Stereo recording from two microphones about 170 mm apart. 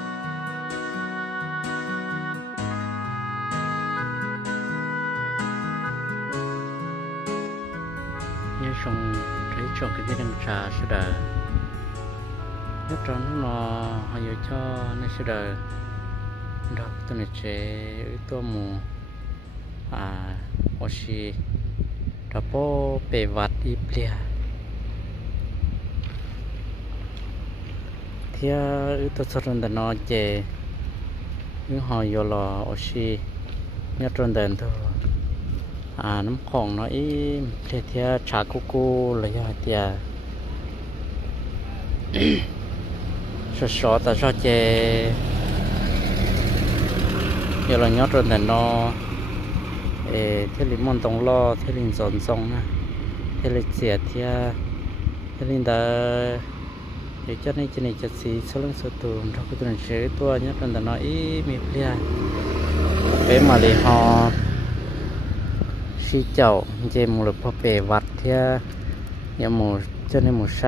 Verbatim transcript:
như sông cái trò cái gì đang trà sẽ đờ nhất trò nó nó họ yêu cho nên sẽ đờ đó tôi nói chế tôi mù à hoặc là đó po bề vạt đi bia thì tôi cho rằng là nó chế những họ yêu là hoặc là nhất trò đền thôi à nấm khổng nó ý thì thì trà cô cô là do thì sợ sợ ta cho chè giờ là nhớ rồi nó thế thì món tông lo thế thì dọn xong nè thế thì xịt thì thế thì đã để cho nên cái nàyจะสีสลังสุดตัวเราก็ต้องเชื่อตัวnhớ rồi nó ýมีเปลี่ยนcái mà để họ si chậu chế một lớp bề vặt thì nhà một cho nên một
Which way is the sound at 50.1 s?
15° left (ahead or behind).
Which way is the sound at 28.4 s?
15° left (ahead or behind).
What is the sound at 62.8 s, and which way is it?
Vehicle, 30° right (ahead or behind).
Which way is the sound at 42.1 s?
Centre (ahead or behind).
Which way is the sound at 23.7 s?
10° left (ahead or behind).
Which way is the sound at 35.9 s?
10° left (ahead or behind).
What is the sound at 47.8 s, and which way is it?
Speech, centre (ahead or behind).